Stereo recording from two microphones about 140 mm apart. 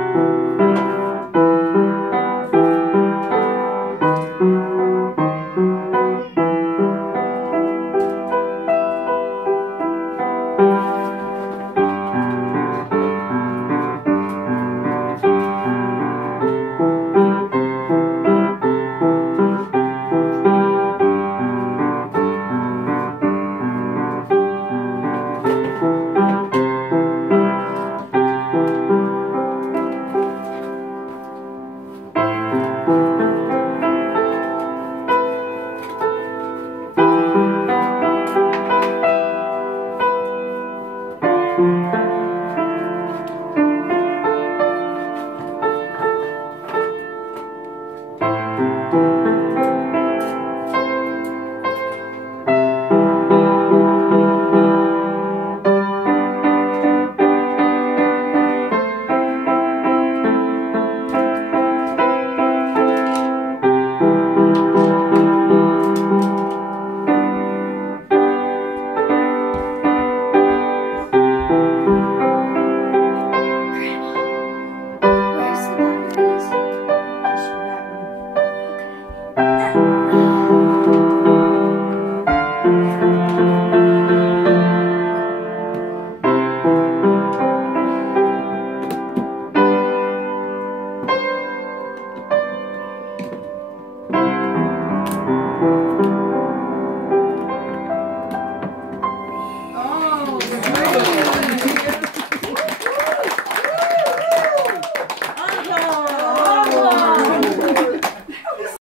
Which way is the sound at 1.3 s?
10° right (ahead or behind).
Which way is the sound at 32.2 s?
10° left (ahead or behind).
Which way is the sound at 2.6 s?
5° left (ahead or behind).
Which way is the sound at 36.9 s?
10° left (ahead or behind).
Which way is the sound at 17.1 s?
Centre (ahead or behind).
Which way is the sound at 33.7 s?
10° left (ahead or behind).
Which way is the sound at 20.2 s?
Centre (ahead or behind).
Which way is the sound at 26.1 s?
10° left (ahead or behind).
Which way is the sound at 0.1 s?
Centre (ahead or behind).